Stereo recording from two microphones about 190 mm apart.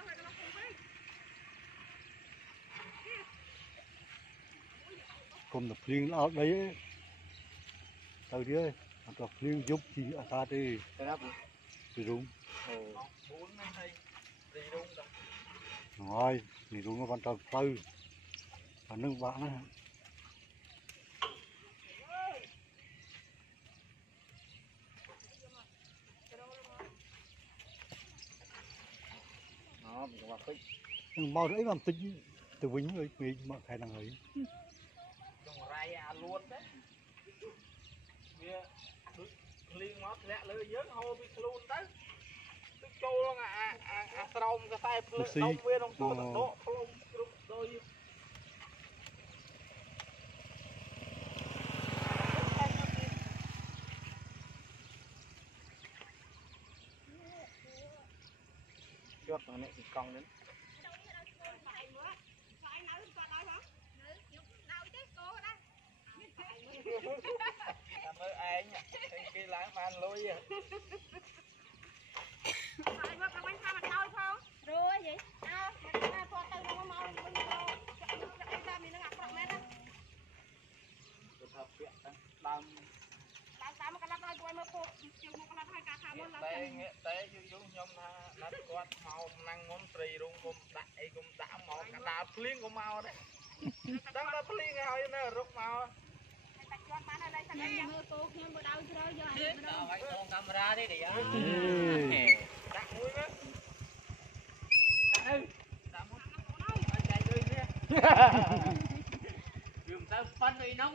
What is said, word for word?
Lại là không biết. Cùng tập liên áo đấy. Tao đi ơi, tập liên giúp gì ở ta đi. Cái đó thì đúng. Ờ. Bốn năm đây. Đi đúng rồi. Rồi, thì đúng nó quan trọng tư. Và nâng bạn á. Bao đấy làm tính từ Vĩnh ơi, mình mà khai năng ấy. Trong rai à luôn đấy. Liên mót lẹ lưỡi dớt hô bị luôn đấy. Cái trâu nó à à à sòng cái tay phơi đông viên đông to độ không đôi. Chốt nó này thì cong đến. Cảm ơn anh, cái láng bàn lôi vậy. Phải mà các anh sao mà đau không? Rồi vậy? Đâu, mình ra thoa tay nó mau mình mau. Cái ra mình nó ngặt rộng mét á. Tôi thập viện đó, đâm. Đâm sao mà cái lát đây tôi mới khô, chiều một cái lát hai cá khá môn lắm. Tế, nghệ tế, dù dù nhóm là lát quát màu năng món trì luôn, cũng đại, cũng đã màu cả đá phliên của màu đấy. Đang là phliên rồi nó rút màu. Em mơ côខ្ញុំបើដល់ជ្រៅយកឲ្យម្ដងឲ្យក្នុងកាមេរ៉ាទេឌីអើដាក់មួយមើលដាក់ដាក់មួយឲ្យចែកលុយនេះយើងទៅប៉ុនអីនោះ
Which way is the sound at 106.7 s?
40° right (ahead or behind).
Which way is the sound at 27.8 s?
25° left (ahead or behind).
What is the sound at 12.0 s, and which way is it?
Speech, 5° left (ahead or behind).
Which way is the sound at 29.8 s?
20° right (ahead or behind).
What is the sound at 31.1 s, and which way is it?
Speech, 5° left (ahead or behind).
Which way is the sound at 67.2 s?
20° left (ahead or behind).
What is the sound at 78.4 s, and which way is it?
Chatter, 5° right (ahead or behind).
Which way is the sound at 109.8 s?
50° right (ahead or behind).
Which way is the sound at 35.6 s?
5° left (ahead or behind).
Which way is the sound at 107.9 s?
25° right (ahead or behind).